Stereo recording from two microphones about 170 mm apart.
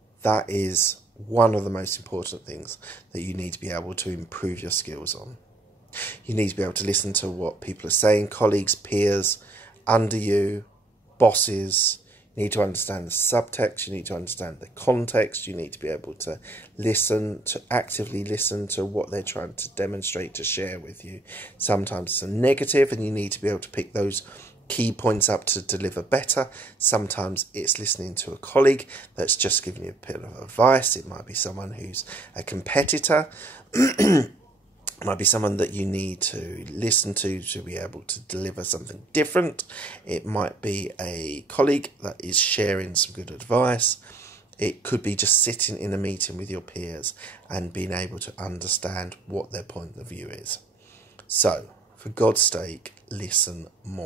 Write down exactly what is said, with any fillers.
That is one of the most important things that you need to be able to improve your skills on. You need to be able to listen to what people are saying, colleagues, peers, under you, bosses. You need to understand the subtext, you need to understand the context, you need to be able to listen, to actively listen to what they're trying to demonstrate, to share with you. Sometimes it's a negative and you need to be able to pick those key points up to deliver better. Sometimes it's listening to a colleague that's just giving you a bit of advice. It might be someone who's a competitor. It might be someone that you need to listen to to be able to deliver something different. It might be a colleague that is sharing some good advice. It could be just sitting in a meeting with your peers and being able to understand what their point of view is. So, for God's sake, listen more.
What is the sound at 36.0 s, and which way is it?
Speech, 10° left (ahead or behind).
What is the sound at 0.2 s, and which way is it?
Speech, 10° left (ahead or behind).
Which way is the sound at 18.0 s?
10° left (ahead or behind).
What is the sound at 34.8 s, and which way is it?
Speech, 10° left (ahead or behind).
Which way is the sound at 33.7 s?
20° left (ahead or behind).